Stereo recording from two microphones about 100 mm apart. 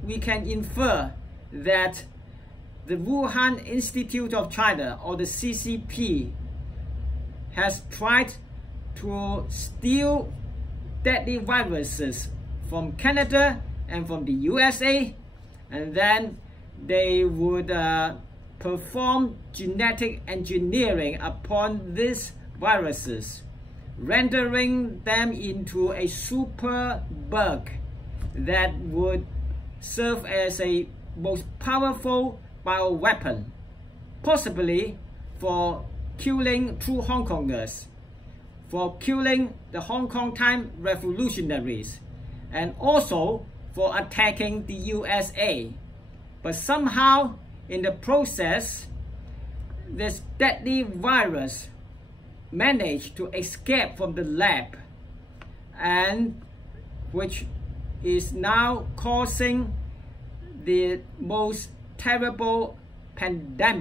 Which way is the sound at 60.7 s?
15° left (ahead or behind).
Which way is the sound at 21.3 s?
15° left (ahead or behind).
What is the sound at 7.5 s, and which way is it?
A woman's voice, 15° left (ahead or behind).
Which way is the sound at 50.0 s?
15° left (ahead or behind).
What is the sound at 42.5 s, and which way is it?
A man's voice, 15° left (ahead or behind).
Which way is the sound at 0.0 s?
15° left (ahead or behind).